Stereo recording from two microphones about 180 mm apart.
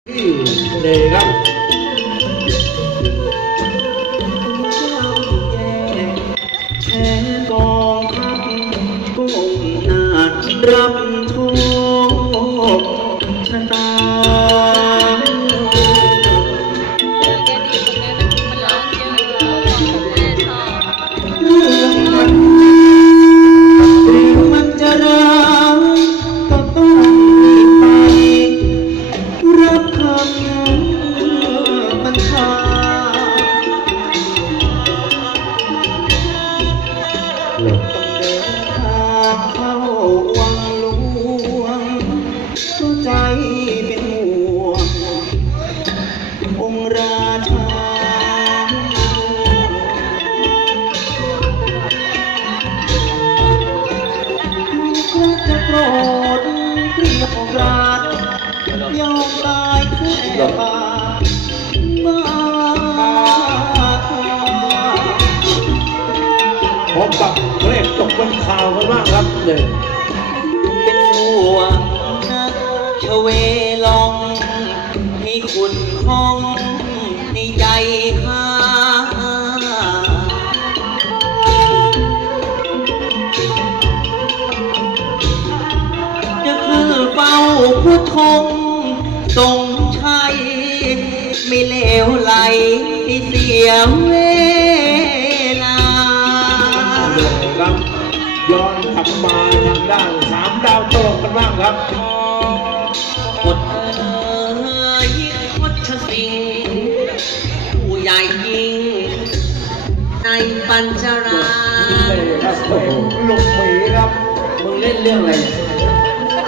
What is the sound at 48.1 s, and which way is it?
Music, 60° left (ahead or behind).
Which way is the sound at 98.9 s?
55° left (ahead or behind).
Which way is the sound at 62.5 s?
60° left (ahead or behind).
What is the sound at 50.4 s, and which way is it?
Music, 60° left (ahead or behind).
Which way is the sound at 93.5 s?
60° left (ahead or behind).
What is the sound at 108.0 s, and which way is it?
Music, 60° left (ahead or behind).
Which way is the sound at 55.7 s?
60° left (ahead or behind).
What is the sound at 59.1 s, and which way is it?
Music, 60° left (ahead or behind).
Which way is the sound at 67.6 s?
60° left (ahead or behind).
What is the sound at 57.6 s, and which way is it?
Music, 60° left (ahead or behind).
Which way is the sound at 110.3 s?
55° left (ahead or behind).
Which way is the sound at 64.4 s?
55° left (ahead or behind).